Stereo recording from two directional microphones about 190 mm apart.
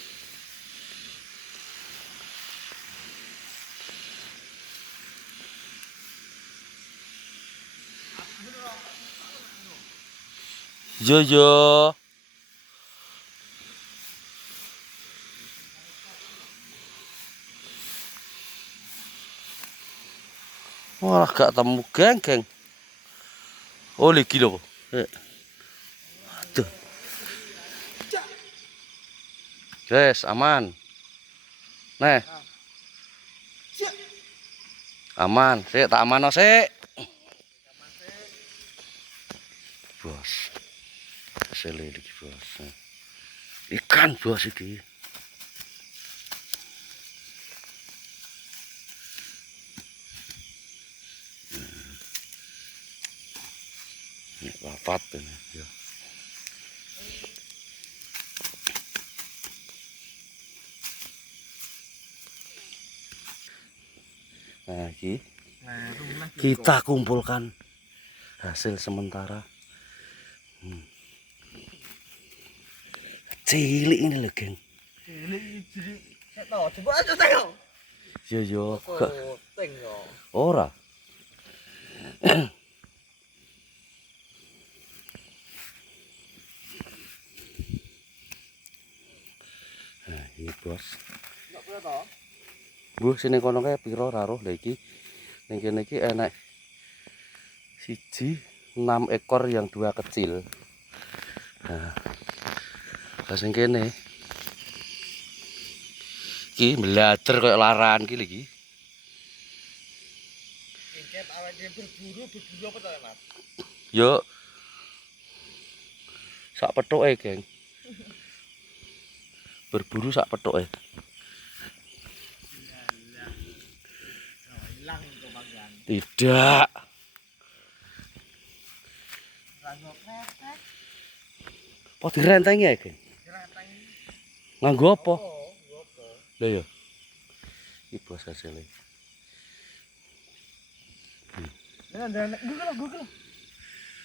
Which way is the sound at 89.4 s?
30° left (ahead or behind).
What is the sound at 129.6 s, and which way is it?
Snake, 10° left (ahead or behind).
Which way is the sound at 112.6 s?
55° left (ahead or behind).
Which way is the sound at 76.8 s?
55° left (ahead or behind).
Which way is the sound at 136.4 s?
30° left (ahead or behind).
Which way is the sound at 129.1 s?
5° left (ahead or behind).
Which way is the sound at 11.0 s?
25° left (ahead or behind).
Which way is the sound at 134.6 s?
25° left (ahead or behind).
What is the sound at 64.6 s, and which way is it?
Speech, 15° left (ahead or behind).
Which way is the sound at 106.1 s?
25° left (ahead or behind).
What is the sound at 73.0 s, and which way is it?
Speech, 40° left (ahead or behind).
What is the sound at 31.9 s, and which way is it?
Speech, 10° left (ahead or behind).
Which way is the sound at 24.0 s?
20° left (ahead or behind).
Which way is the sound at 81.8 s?
35° left (ahead or behind).